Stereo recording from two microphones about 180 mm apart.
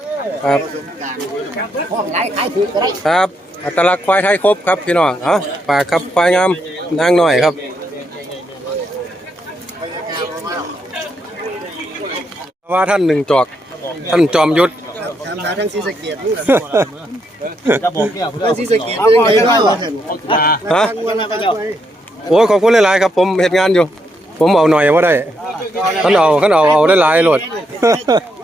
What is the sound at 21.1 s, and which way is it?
Speech, 25° left (ahead or behind).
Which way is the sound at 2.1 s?
40° right (ahead or behind).